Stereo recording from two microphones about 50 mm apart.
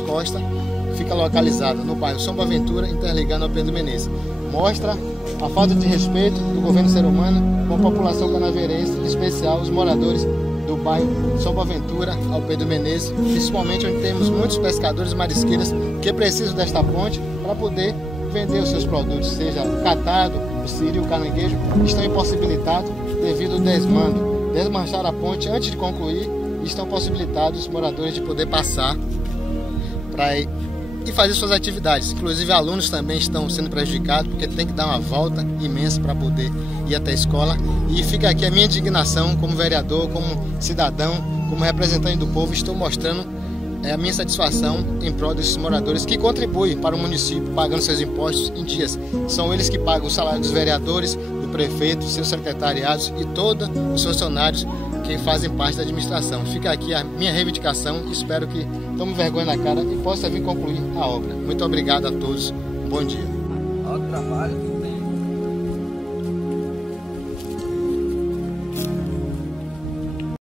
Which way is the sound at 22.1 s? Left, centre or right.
Right.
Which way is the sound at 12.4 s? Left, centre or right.
Centre.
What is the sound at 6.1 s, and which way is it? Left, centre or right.
Speech, centre.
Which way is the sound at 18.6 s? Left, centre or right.
Right.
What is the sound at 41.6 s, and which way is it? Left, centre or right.
Speech, right.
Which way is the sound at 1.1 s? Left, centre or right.
Centre.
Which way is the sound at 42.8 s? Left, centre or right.
Centre.